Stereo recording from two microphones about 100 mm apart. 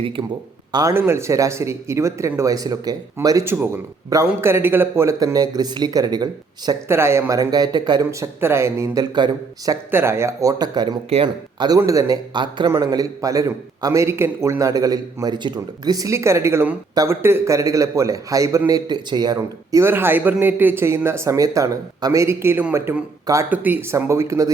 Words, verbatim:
ജീവിക്കുമ്പോൾ ആണുങ്ങൾ ശരാശരി ഇരുപത്തിരണ്ട് വയസ്സിലൊക്കെ മരിച്ചു പോകുന്നു. ബ്രൗൺ കരടികളെ പോലെ തന്നെ ഗ്രിസ്ലി കരടികൾ ശക്തരായ മരംകയറ്റക്കാരും ശക്തരായ നീന്തൽക്കാരും ശക്തരായ ഓട്ടക്കാരും ഒക്കെയാണ്. അതുകൊണ്ട് തന്നെ ആക്രമണങ്ങളിൽ പലരും അമേരിക്കൻ ഉൾനാടുകളിൽ മരിച്ചിട്ടുണ്ട്. ഗ്രിസ്ലി കരടികളും തവിട്ട് കരടികളെ പോലെ ഹൈബർനേറ്റ് ചെയ്യാറുണ്ട്. ഇവർ ഹൈബർനേറ്റ് ചെയ്യുന്ന സമയത്താണ് അമേരിക്കയിലും മറ്റും കാട്ടുതീ സംഭവിക്കുന്നത്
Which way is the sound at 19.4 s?
25° right (ahead or behind).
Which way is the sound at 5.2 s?
40° right (ahead or behind).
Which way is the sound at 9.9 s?
25° right (ahead or behind).